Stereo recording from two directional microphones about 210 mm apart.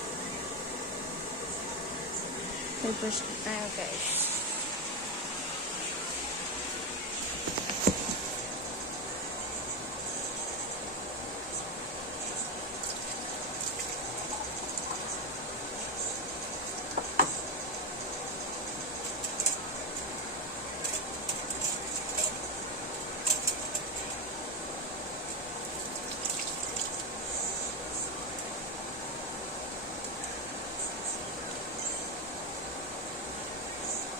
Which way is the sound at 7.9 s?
35° right (ahead or behind).